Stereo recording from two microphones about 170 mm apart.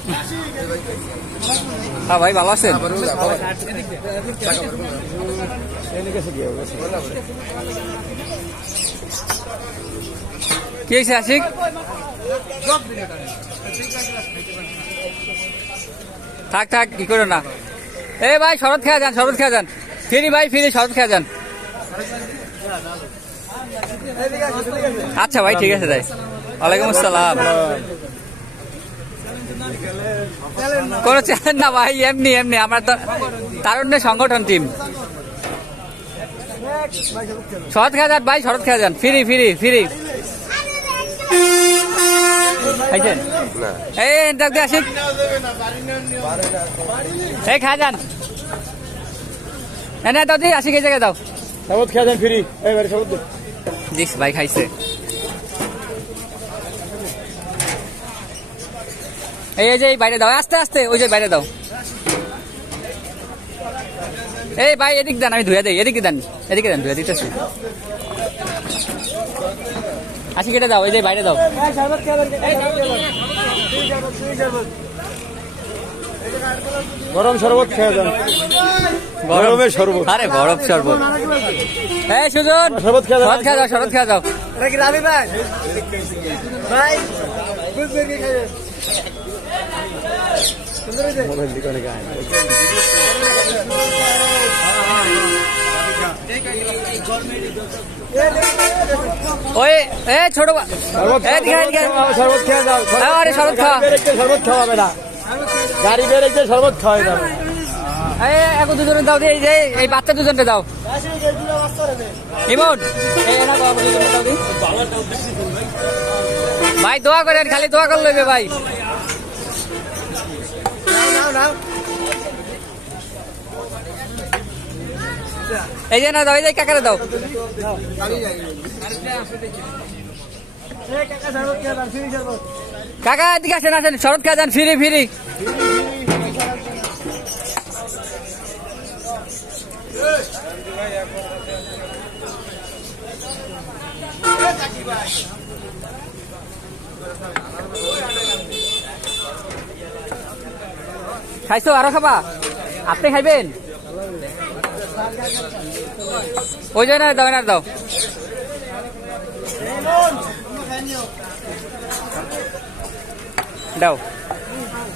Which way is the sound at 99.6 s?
Centre (ahead or behind).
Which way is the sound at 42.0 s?
Centre (ahead or behind).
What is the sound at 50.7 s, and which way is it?
Speech, 15° left (ahead or behind).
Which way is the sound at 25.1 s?
Centre (ahead or behind).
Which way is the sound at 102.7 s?
5° right (ahead or behind).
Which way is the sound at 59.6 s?
10° left (ahead or behind).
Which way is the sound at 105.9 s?
Centre (ahead or behind).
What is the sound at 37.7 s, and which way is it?
A man's voice, centre (ahead or behind).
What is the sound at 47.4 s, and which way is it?
A man's voice, centre (ahead or behind).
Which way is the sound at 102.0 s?
20° left (ahead or behind).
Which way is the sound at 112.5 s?
5° left (ahead or behind).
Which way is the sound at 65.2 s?
Centre (ahead or behind).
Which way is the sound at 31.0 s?
Centre (ahead or behind).